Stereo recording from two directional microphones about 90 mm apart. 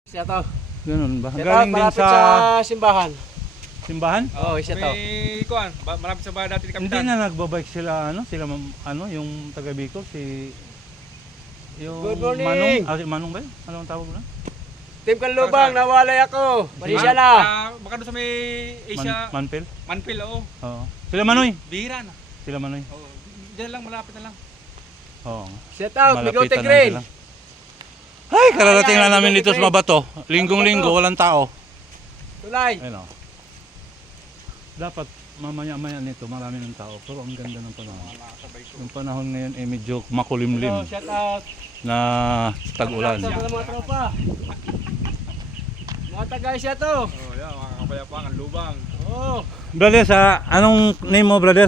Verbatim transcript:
Siya to. Ganun ba? Galing din sa... sa simbahan. Simbahan? Oo, oh, siya to. May kuan, marami sa bahay dati ni Kapitan. Hindi na nagbabike sila ano, sila ano, yung taga Bicol si yung Good morning. Manong, ah, Manong ba? Anong tawag mo na? Team Kanlubang, nawalay ako. Manisya na. Uh, baka doon sa may Asia. Man, Manpil? Manpil, oo. Oo. Sila Manoy? Bihira na. Sila Manoy? Oo. Diyan lang, malapit na lang. Oo. Set out, Bigote Green. Ay, kararating na namin dito sa Mabato. Linggong-linggo, walang tao. Tulay. Ayun o. Dapat mamaya-maya nito, marami ng tao. Pero ang ganda ng panahon. Yung panahon ngayon ay medyo makulimlim. Shout out. Na tag-ulan. Sa mga tropa. Mga taga-Asia to. Oh, yeah, mga kapayapang, ang lubang. Oh. Brother, sa anong name mo, brother?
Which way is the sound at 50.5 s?
45° left (ahead or behind).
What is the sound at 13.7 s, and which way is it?
Speech, 25° right (ahead or behind).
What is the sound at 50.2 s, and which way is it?
Speech, 20° left (ahead or behind).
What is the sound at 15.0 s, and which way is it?
A man's voice, 5° right (ahead or behind).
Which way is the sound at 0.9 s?
35° left (ahead or behind).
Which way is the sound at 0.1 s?
20° left (ahead or behind).